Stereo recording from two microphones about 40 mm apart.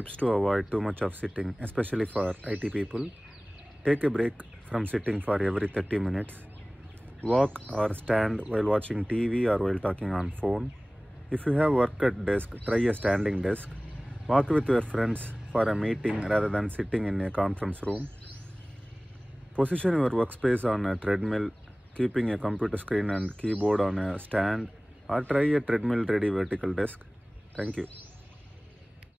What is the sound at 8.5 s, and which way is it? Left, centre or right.
Speech, left.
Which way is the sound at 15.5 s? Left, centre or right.
Right.